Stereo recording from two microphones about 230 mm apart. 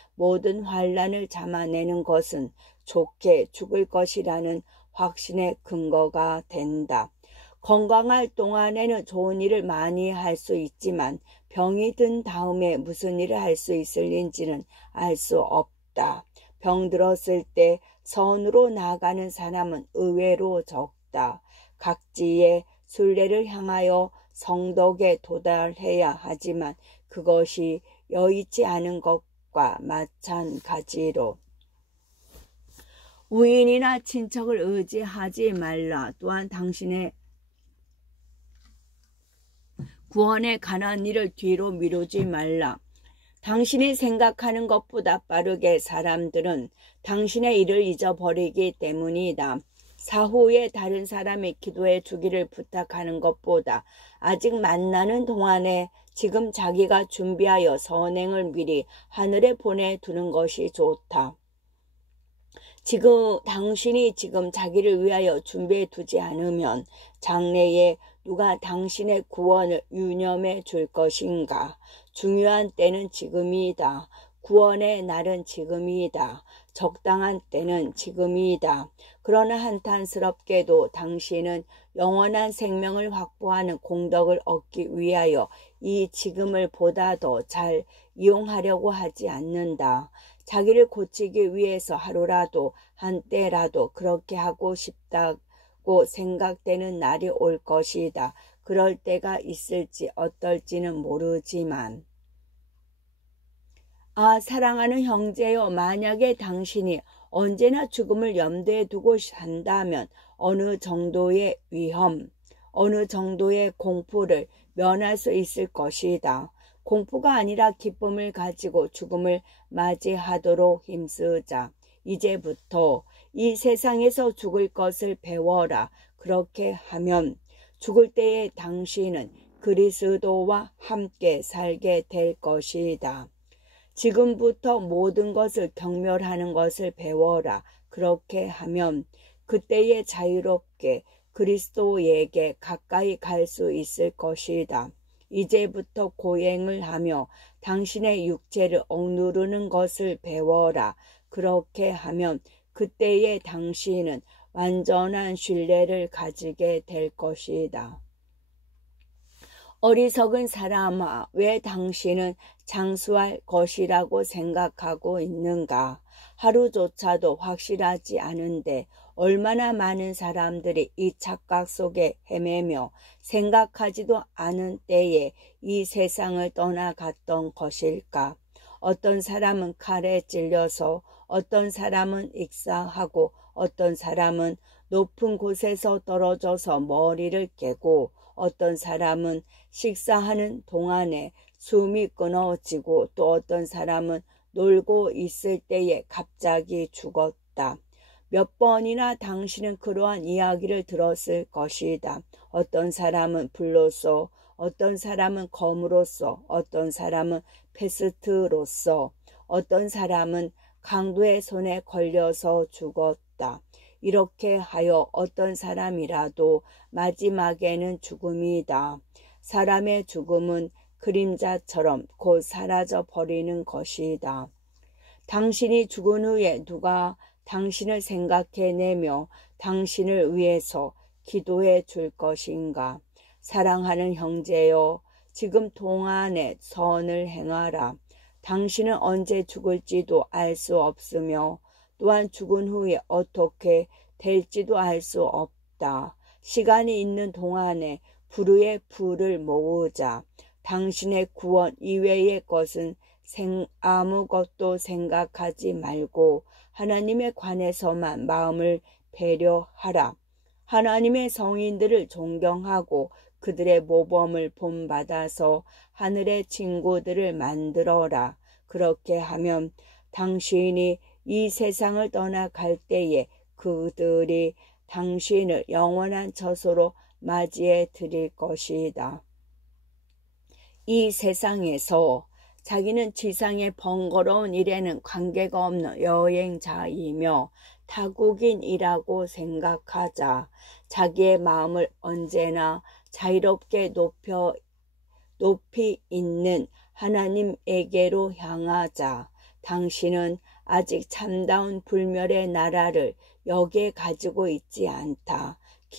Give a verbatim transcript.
모든 환난을 참아내는 것은 좋게 죽을 것이라는 확신의 근거가 된다. 건강할 동안에는 좋은 일을 많이 할 수 있지만 병이 든 다음에 무슨 일을 할 수 있을는지는 알 수 없다. 병 들었을 때 선으로 나아가는 사람은 의외로 적다. 각지의 순례를 향하여 성덕에 도달해야 하지만 그것이 여의치 않은 것과 마찬가지로 우인이나 친척을 의지하지 말라. 또한 당신의 구원에 관한 일을 뒤로 미루지 말라. 당신이 생각하는 것보다 빠르게 사람들은 당신의 일을 잊어버리기 때문이다. 사후에 다른 사람이 기도해 주기를 부탁하는 것보다 아직 만나는 동안에 지금 자기가 준비하여 선행을 미리 하늘에 보내두는 것이 좋다. 지금 당신이 지금 자기를 위하여 준비해 두지 않으면 장래에 누가 당신의 구원을 유념해 줄 것인가? 중요한 때는 지금이다. 구원의 날은 지금이다. 적당한 때는 지금이다. 그러나 한탄스럽게도 당신은 영원한 생명을 확보하는 공덕을 얻기 위하여 이 지금을 보다 더 잘 이용하려고 하지 않는다. 자기를 고치기 위해서 하루라도 한때라도 그렇게 하고 싶다고 생각되는 날이 올 것이다. 그럴 때가 있을지 어떨지는 모르지만 아, 사랑하는 형제여, 만약에 당신이 언제나 죽음을 염두에 두고 산다면 어느 정도의 위험, 어느 정도의 공포를 면할 수 있을 것이다. 공포가 아니라 기쁨을 가지고 죽음을 맞이하도록 힘쓰자. 이제부터 이 세상에서 죽을 것을 배워라. 그렇게 하면 죽을 때에 당신은 그리스도와 함께 살게 될 것이다. 지금부터 모든 것을 경멸하는 것을 배워라. 그렇게 하면 그때에 자유롭게 그리스도에게 가까이 갈 수 있을 것이다. 이제부터 고행을 하며 당신의 육체를 억누르는 것을 배워라. 그렇게 하면 그때에 당신은 완전한 신뢰를 가지게 될 것이다. 어리석은 사람아, 왜 당신은 장수할 것이라고 생각하고 있는가? 하루조차도 확실하지 않은데 얼마나 많은 사람들이 이 착각 속에 헤매며 생각하지도 않은 때에 이 세상을 떠나갔던 것일까? 어떤 사람은 칼에 찔려서, 어떤 사람은 익사하고, 어떤 사람은 높은 곳에서 떨어져서 머리를 깨고, 어떤 사람은 식사하는 동안에 숨이 끊어지고, 또 어떤 사람은 놀고 있을 때에 갑자기 죽었다. 몇 번이나 당신은 그러한 이야기를 들었을 것이다. 어떤 사람은 불로써, 어떤 사람은 검으로써, 어떤 사람은 패스트로써, 어떤 사람은 강도의 손에 걸려서 죽었다. 이렇게 하여 어떤 사람이라도 마지막에는 죽음이다. 사람의 죽음은 그림자처럼 곧 사라져 버리는 것이다. 당신이 죽은 후에 누가 당신을 생각해내며 당신을 위해서 기도해 줄 것인가? 사랑하는 형제여, 지금 동안에 선을 행하라. 당신은 언제 죽을지도 알 수 없으며 또한 죽은 후에 어떻게 될지도 알 수 없다. 시간이 있는 동안에 불의의 풀을 모으자. 당신의 구원 이외의 것은 생, 아무것도 생각하지 말고 하나님에 관해서만 마음을 배려하라. 하나님의 성인들을 존경하고 그들의 모범을 본받아서 하늘의 친구들을 만들어라. 그렇게 하면 당신이 이 세상을 떠나갈 때에 그들이 당신을 영원한 처소로 맞이해 드릴 것이다. 이 세상에서 자기는 지상의 번거로운 일에는 관계가 없는 여행자이며 타국인이라고 생각하자. 자기의 마음을 언제나 자유롭게 높여, 높이 있는 하나님에게로 향하자. 당신은 아직 참다운 불멸의 나라를 여기에 가지고 있지 않다.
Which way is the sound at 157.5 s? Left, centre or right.
Right.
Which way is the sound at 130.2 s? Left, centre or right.
Right.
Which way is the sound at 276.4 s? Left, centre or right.
Right.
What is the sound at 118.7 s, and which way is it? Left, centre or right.
Speech, right.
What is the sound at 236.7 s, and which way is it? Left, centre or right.
Speech, right.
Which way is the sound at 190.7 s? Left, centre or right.
Right.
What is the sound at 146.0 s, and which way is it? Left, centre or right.
Speech, right.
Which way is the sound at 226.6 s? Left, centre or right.
Right.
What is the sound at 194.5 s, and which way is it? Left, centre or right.
Speech, right.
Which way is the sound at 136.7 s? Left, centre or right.
Right.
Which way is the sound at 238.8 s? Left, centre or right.
Right.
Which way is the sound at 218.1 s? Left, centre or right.
Right.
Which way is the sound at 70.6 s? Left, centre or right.
Right.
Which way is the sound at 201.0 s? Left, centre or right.
Right.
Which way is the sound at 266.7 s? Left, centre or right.
Right.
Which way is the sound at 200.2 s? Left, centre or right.
Centre.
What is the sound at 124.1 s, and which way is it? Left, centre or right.
Speech, right.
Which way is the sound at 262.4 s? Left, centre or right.
Right.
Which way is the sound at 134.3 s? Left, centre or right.
Right.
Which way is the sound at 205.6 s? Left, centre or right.
Right.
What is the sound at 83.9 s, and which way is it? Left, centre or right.
Speech, right.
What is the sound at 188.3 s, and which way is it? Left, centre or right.
Speech, right.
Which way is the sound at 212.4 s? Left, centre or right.
Right.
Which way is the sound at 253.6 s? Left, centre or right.
Right.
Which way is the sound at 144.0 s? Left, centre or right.
Right.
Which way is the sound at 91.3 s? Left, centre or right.
Right.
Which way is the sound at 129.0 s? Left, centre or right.
Right.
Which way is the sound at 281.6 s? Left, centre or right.
Right.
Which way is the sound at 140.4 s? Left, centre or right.
Right.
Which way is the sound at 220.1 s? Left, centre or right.
Right.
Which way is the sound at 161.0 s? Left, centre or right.
Right.